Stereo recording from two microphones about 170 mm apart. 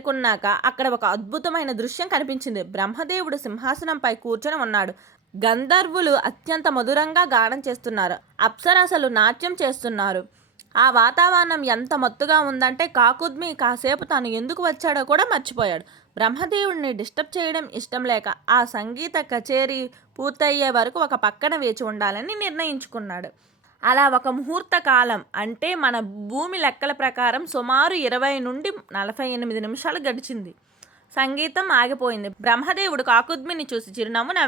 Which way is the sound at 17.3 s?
25° right (ahead or behind).